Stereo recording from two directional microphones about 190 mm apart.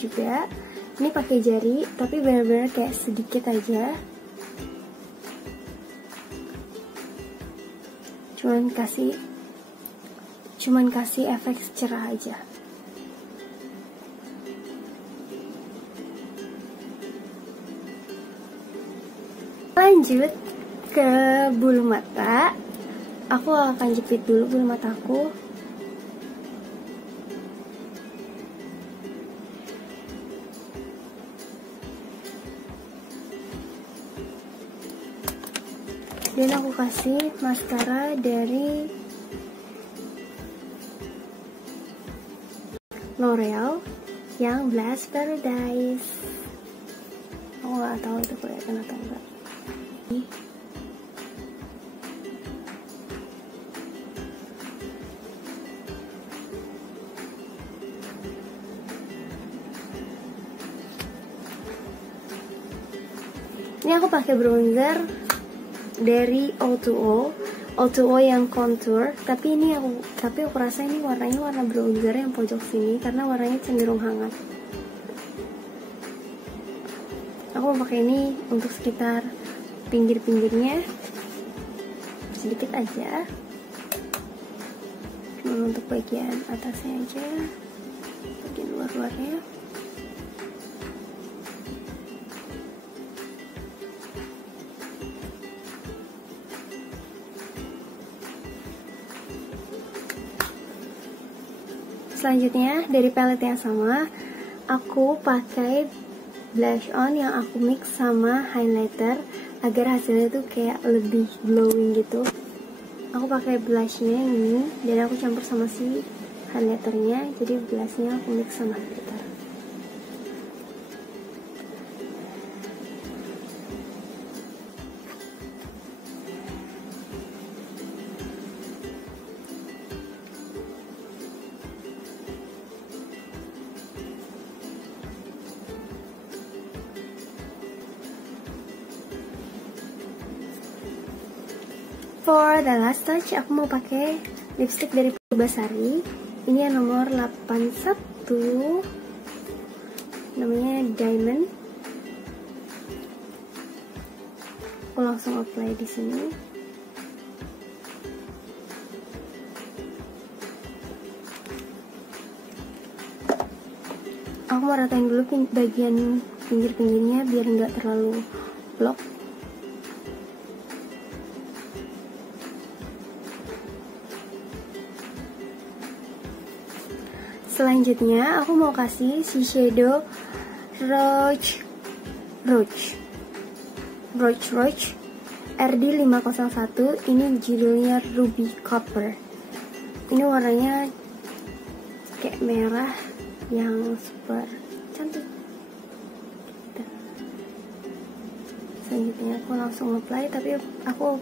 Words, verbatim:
juga. Ini pakai jari, tapi benar-benar kayak sedikit aja. Cuman kasih, cuman kasih efek cerah aja. Lanjut ke bulu mata. Aku akan jepit dulu bulu mataku. Dan aku kasih maskara dari L'Oreal yang Blast Paradise. Aku gak tahu itu kelihatan atau enggak. Ini aku pakai bronzer dari O two O, O two O yang contour, tapi ini aku, tapi aku rasa ini warnanya warna bronzer yang pojok sini karena warnanya cenderung hangat. Aku mau pakai ini untuk sekitar pinggir-pinggirnya, sedikit aja, cuma untuk bagian atasnya aja, bagian luar-luarnya. Selanjutnya dari palette yang sama, aku pakai blush on yang aku mix sama highlighter agar hasilnya tuh kayak lebih glowing gitu. Aku pakai blushnya ini dan aku campur sama si highlighternya, jadi blushnya aku mix sama highlighter. For the last touch, aku mau pakai lipstick dari Purbasari. Ini yang nomor delapan satu, namanya Diamond. Aku langsung apply di sini. Aku mau ratain dulu bagian pinggir-pinggirnya biar nggak terlalu block. Selanjutnya aku mau kasih si shadow Roach Roach Roach Roach R D lima nol satu. Ini judulnya Ruby Copper. Ini warnanya kayak merah yang super cantik. Selanjutnya aku langsung apply, tapi aku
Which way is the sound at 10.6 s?
20° right (ahead or behind).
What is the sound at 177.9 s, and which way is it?
A woman's voice, 15° right (ahead or behind).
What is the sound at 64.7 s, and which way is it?
Speech, 15° right (ahead or behind).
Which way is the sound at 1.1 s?
15° right (ahead or behind).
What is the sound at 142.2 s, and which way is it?
Speech, 10° right (ahead or behind).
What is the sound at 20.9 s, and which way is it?
Speech, 15° right (ahead or behind).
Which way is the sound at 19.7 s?
10° right (ahead or behind).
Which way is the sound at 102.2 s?
10° right (ahead or behind).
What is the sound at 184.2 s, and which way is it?
A woman's voice, 20° right (ahead or behind).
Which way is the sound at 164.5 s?
15° right (ahead or behind).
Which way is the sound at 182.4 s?
15° right (ahead or behind).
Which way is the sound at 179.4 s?
20° right (ahead or behind).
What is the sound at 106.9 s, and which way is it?
A woman's voice, 10° right (ahead or behind).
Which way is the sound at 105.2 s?
10° right (ahead or behind).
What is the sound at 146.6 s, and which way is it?
Speech, 15° right (ahead or behind).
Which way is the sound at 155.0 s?
10° right (ahead or behind).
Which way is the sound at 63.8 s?
10° right (ahead or behind).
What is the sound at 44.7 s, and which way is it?
Speech, 10° right (ahead or behind).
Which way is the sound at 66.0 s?
10° right (ahead or behind).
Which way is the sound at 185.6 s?
15° right (ahead or behind).